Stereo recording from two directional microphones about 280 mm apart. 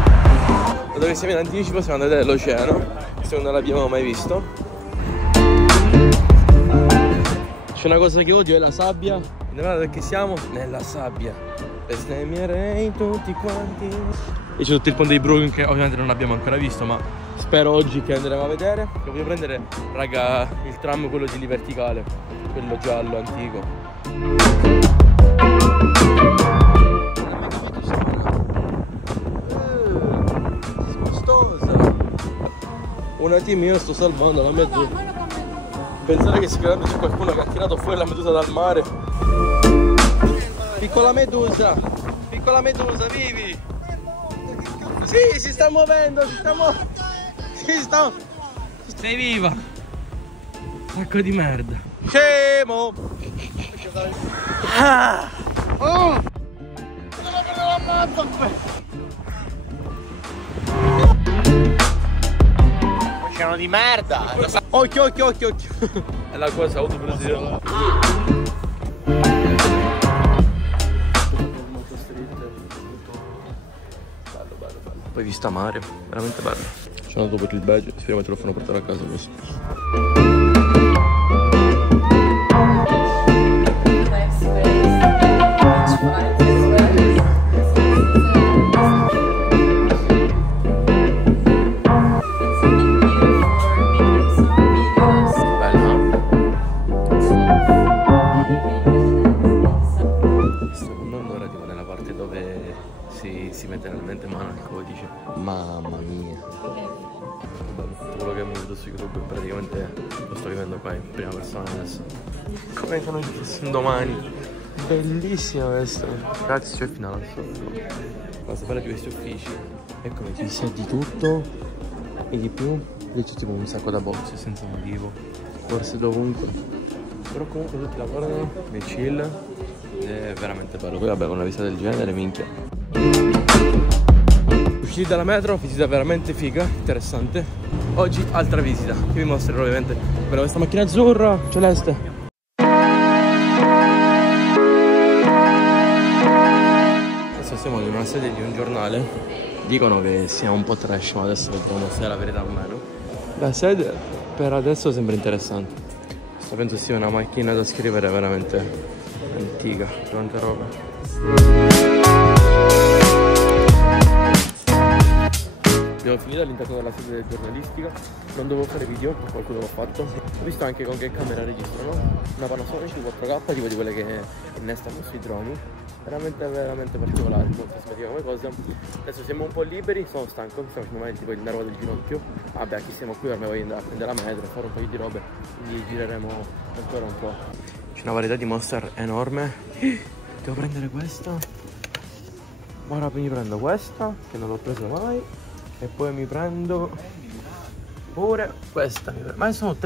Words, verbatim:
Da dove siamo in anticipo siamo andati all'oceano, se non l'abbiamo mai visto. C'è una cosa che odio, è la sabbia. Guardate perché siamo nella sabbia. Bestemmierei tutti quanti. E c'è tutto il ponte di Brooklyn che ovviamente non abbiamo ancora visto, ma spero oggi che andremo a vedere. Che voglio prendere, raga, il tram, quello di lì verticale, quello giallo antico. Un attimo, io sto salvando la medusa. Pensare che sicuramente c'è qualcuno che ha tirato fuori la medusa dal mare. Piccola medusa, piccola medusa, vivi? Sì, si sta muovendo, si sta muovendo. Si sta... Sei viva? Sacco di merda. Scemo! Ah! Oh! Devo prendere la mazza! Di merda. Occhio, occhio, occhio, occhio. È la cosa autopresione. Molto strette. Bello, bello, bello. Poi vista mare, veramente bello. Sono andato per il badge, speriamo ce lo fanno portare a casa questo. Si mette realmente mano al codice. Mamma mia. Bello. Quello che mi vedo su YouTube praticamente lo sto vivendo qua in prima persona adesso. Come se non ci fosse un domani. Bellissimo questo. Ragazzi, c'è il finale sotto. Basta fare più questi uffici. Eccomi, qui c'è di tutto e di più. Lì c'è tipo un sacco da box senza motivo. Forse dovunque. Però comunque tutti lavorano nel chill. È veramente bello. Poi vabbè, con una vista del genere, minchia. Usciti dalla metro, visita veramente figa, interessante. Oggi altra visita, che vi mostrerò ovviamente per questa macchina azzurra, celeste. Adesso siamo in una sede di un giornale. Dicono che sia un po' trash, ma adesso vediamo se è la verità o meno. La sede per adesso sembra interessante. Questo penso sia una macchina da scrivere veramente antica, tanta roba. Abbiamo finito all'interno della sede giornalistica. Non dovevo fare video, qualcuno l'ho fatto. Ho visto anche con che camera registrano. Una Panasonic di quattro K, tipo di quelle che innestano sui droni. Veramente, veramente particolare, molto simpatica come cosa. Adesso siamo un po' liberi, sono stanco, mi sto facendo male tipo il nervo del ginocchio. Vabbè, chi siamo qui, per me voglio andare a prendere la metro, fare un paio di robe, quindi gireremo ancora un po'. C'è una varietà di Monster enorme. Devo prendere questa. Ora mi prendo questa, che non l'ho presa mai. E poi mi prendo pure questa. Ma sono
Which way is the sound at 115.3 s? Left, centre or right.
Centre.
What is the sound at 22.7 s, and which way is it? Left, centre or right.
Speech, centre.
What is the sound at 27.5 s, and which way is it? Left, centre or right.
Wind noise, centre.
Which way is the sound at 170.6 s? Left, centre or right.
Centre.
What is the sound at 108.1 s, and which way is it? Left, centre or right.
Music, centre.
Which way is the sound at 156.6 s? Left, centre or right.
Centre.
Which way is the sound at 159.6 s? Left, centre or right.
Centre.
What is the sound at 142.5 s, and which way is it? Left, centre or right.
Music, centre.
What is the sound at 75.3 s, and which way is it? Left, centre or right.
Speech, centre.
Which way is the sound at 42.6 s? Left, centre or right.
Centre.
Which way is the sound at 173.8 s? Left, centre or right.
Centre.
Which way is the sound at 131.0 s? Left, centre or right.
Centre.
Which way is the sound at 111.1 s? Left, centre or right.
Centre.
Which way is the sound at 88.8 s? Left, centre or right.
Centre.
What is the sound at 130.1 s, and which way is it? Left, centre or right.
Bird, centre.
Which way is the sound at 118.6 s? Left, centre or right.
Centre.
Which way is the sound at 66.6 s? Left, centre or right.
Centre.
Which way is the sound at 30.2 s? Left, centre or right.
Centre.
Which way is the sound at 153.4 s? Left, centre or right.
Centre.